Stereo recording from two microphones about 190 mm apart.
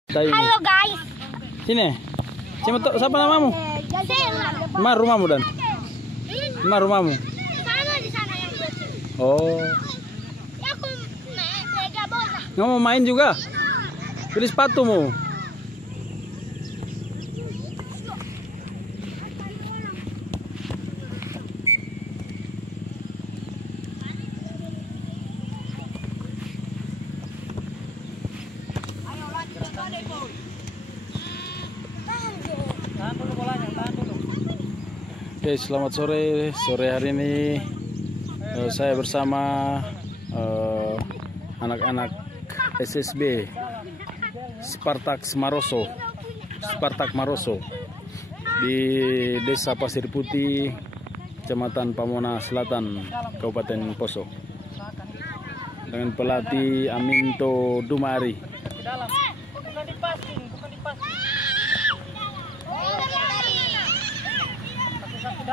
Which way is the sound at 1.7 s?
30° left (ahead or behind).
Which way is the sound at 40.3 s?
10° left (ahead or behind).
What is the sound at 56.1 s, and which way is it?
Speech, 10° left (ahead or behind).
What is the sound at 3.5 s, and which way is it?
Children playing, 15° right (ahead or behind).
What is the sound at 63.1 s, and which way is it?
Vehicle, 30° left (ahead or behind).